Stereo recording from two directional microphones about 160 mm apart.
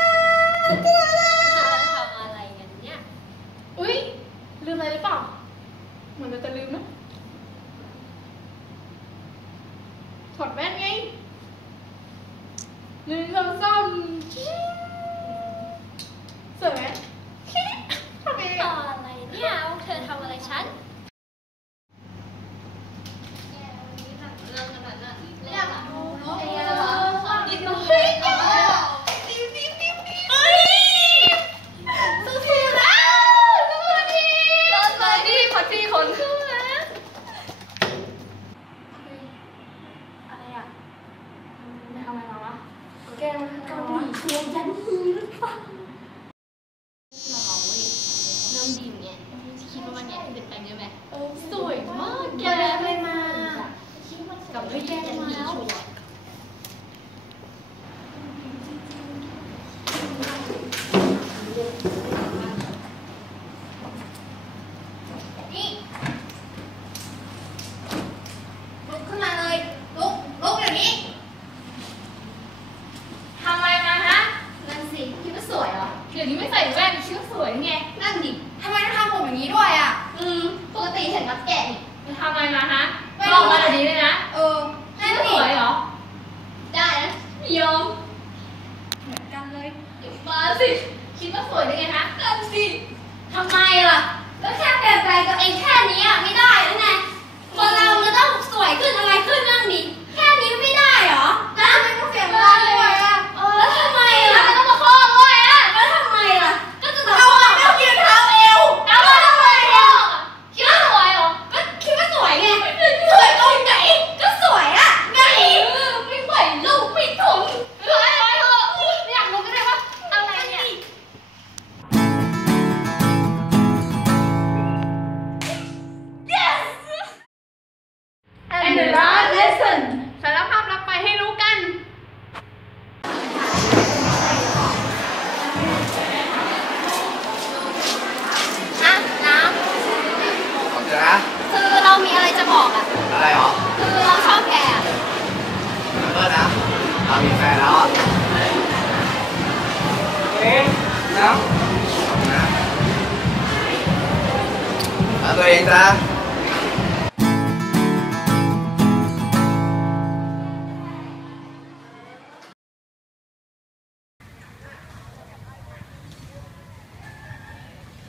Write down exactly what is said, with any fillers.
กลัวเลยทำอะไรกันเนี่ยอุ้ยลืมอะไรหรือเปล่าเหมือนเราจะลืมนะถอดแว่นไงหนึ่งสองสามสวยไหมทำไมต่ออะไรเนี่ยเธอทำอะไรฉันแกมันเกาหลีเชียร์ยันฮีหรือเปล่าเราเอาเว้ยเรื่องดีเนี่ยคิดว่าวันนี้เด็ดไปเยอะไหมสวยมากแกอะไรมากับเฮ้ยแกยันฮีชัวร์นี่ลุกขึ้นมาเลยลุกลุกอย่างนี้เดี๋ยวนี้ไม่ใส่แว่นชื่อสวยไงนั่นดิทำไมต้องทำผมอย่างนี้ด้วยอ่ะอืมปกติเห็นนักแกะนี่จะทำอะไรมาฮะลองมาแบบนี้เลยนะเออชื่อสวยเหรอได้นะยอมเหมือนกันเลยเดี๋ยวมาสิคิดว่าสวยได้ไงฮะนั่นสิทำไมล่ะก็แค่เปลี่ยนแปลงตัวเองแค่นี้อ่ะไม่ได้แล้วไงคนเรามันต้องสวยขึ้นอะไรขึ้นนั่นดิแค่นี้ไม่ได้เหรอแล้วทำไมต้องเสียเวลาด้วยอ่ะแล้วทำไมล่ะต้องมาข้อด้วยอ่ะแล้วทำไมล่ะก็จะเอาต้องยืนเท้าเอวเอาว่าทำไมอ่ะคิดว่าสวยเหรอก็คิดว่าสวยไงสวยตรงไหนก็สวยอ่ะไงไม่ไหวลูกไม่ทนเฮ้ยเฮ้ยอยากรู้กันเลยว่าอะไรเนี่ยAnd the last lesson สารภาพรักไปให้รู้กันอ่ะน้ำขอบใจนะคือเรามีอะไรจะบอกอ่ะอะไรหรอคือเราชอบแกอ่ะเลิกนะเรามีแฟนแล้วอ่ะเอ๊ะน้ำนะแล้วตัวเองจ้า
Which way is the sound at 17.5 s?
15° left (ahead or behind).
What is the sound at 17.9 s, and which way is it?
Dog, centre (ahead or behind).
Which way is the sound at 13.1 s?
10° left (ahead or behind).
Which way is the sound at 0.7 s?
15° left (ahead or behind).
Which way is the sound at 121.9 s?
Centre (ahead or behind).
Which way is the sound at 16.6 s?
15° left (ahead or behind).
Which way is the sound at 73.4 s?
Centre (ahead or behind).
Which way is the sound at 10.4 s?
5° left (ahead or behind).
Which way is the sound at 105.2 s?
Centre (ahead or behind).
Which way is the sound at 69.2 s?
Centre (ahead or behind).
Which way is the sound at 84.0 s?
Centre (ahead or behind).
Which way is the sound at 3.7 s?
5° left (ahead or behind).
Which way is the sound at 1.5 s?
Centre (ahead or behind).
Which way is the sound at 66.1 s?
Centre (ahead or behind).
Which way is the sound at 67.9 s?
Centre (ahead or behind).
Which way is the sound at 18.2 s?
10° left (ahead or behind).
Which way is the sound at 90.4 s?
Centre (ahead or behind).